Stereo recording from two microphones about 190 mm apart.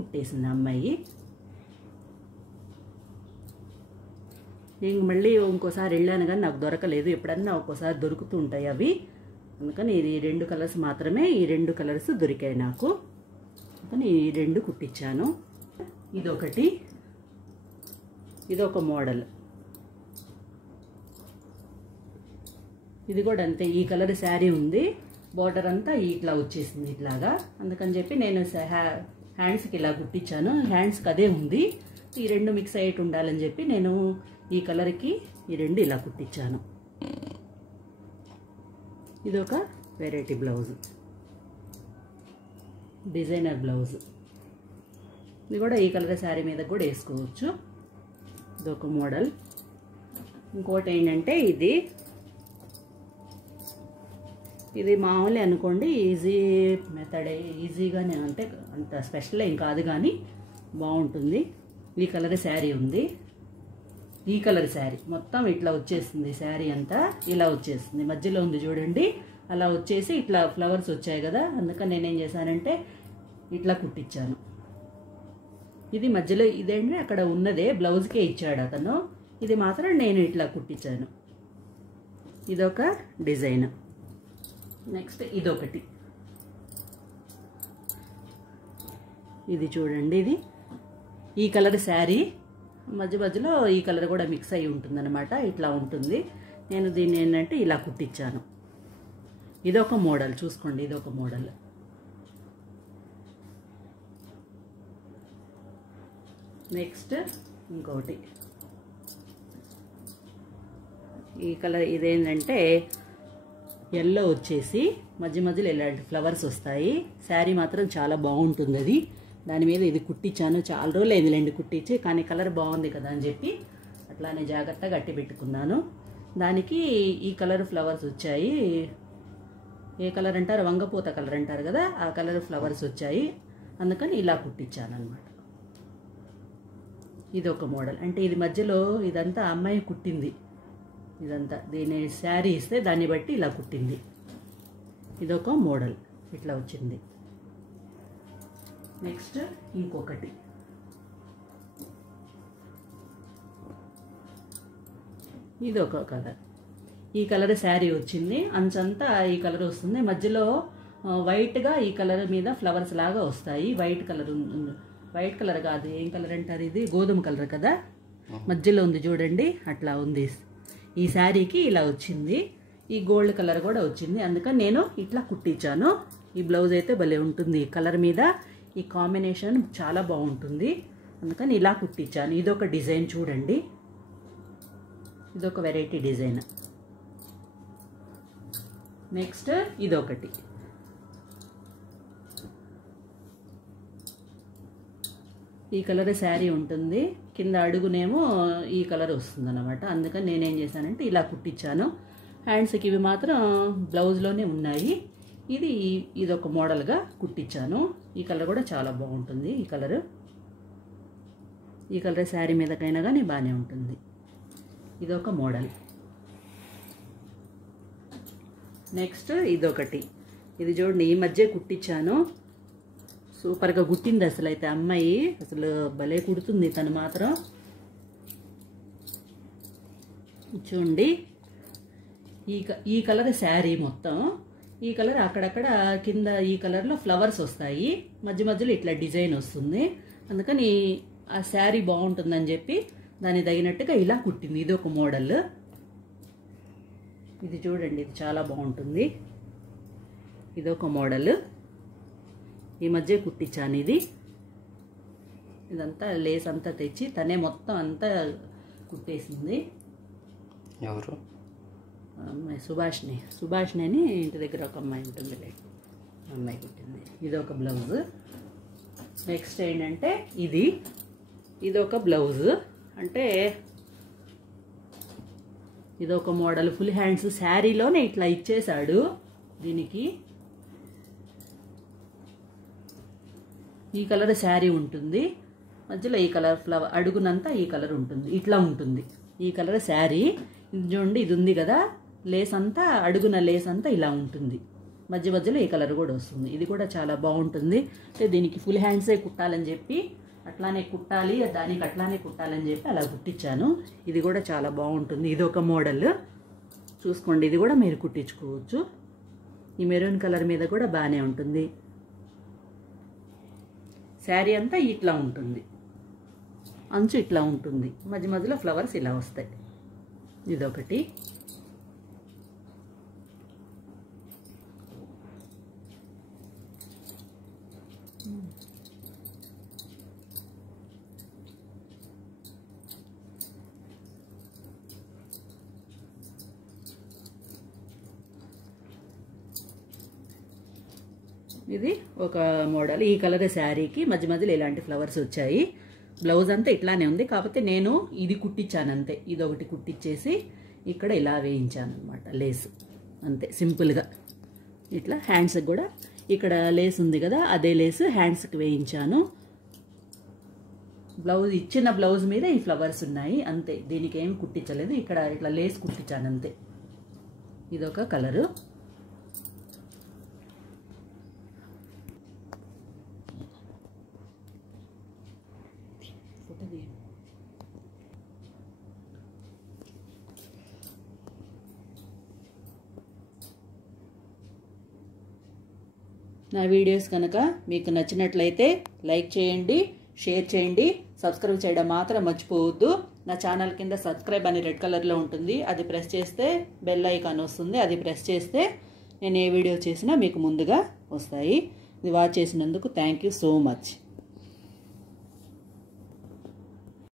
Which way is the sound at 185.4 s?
60° right (ahead or behind).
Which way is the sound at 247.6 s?
50° right (ahead or behind).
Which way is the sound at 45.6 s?
65° right (ahead or behind).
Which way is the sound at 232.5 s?
45° right (ahead or behind).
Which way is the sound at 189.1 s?
65° right (ahead or behind).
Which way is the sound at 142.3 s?
50° right (ahead or behind).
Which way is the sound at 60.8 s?
40° right (ahead or behind).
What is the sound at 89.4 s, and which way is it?
Speech, 90° right.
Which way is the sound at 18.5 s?
45° right (ahead or behind).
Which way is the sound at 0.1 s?
45° right (ahead or behind).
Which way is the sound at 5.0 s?
50° right (ahead or behind).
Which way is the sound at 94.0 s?
75° right (ahead or behind).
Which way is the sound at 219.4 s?
50° right (ahead or behind).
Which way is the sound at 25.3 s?
50° right (ahead or behind).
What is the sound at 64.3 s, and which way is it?
Speech, 55° right (ahead or behind).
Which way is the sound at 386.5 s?
35° right (ahead or behind).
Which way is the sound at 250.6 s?
50° right (ahead or behind).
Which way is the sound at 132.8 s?
90° right.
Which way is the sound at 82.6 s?
50° right (ahead or behind).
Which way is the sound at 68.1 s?
40° right (ahead or behind).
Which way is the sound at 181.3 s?
60° right (ahead or behind).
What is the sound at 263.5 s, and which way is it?
Speech, 35° right (ahead or behind).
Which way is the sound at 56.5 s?
60° right (ahead or behind).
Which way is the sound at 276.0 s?
45° right (ahead or behind).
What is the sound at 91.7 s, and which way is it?
A woman's voice, 90° right.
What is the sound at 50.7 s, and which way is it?
Speech, 55° right (ahead or behind).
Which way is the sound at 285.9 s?
55° right (ahead or behind).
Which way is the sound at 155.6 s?
45° right (ahead or behind).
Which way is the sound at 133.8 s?
50° right (ahead or behind).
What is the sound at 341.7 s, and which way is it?
A woman's voice, 45° right (ahead or behind).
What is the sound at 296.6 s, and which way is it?
Speech, 55° right (ahead or behind).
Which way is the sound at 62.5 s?
50° right (ahead or behind).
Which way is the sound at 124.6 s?
45° right (ahead or behind).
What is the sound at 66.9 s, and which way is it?
Speech, 70° right (ahead or behind).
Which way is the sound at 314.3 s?
55° right (ahead or behind).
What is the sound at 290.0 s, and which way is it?
Speech, 40° right (ahead or behind).